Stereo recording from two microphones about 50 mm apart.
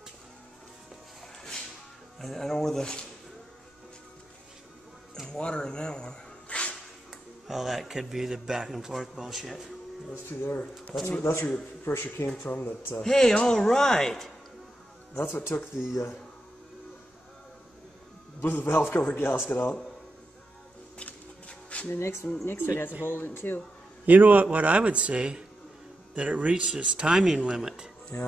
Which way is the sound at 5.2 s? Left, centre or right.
Centre.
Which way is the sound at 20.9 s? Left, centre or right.
Left.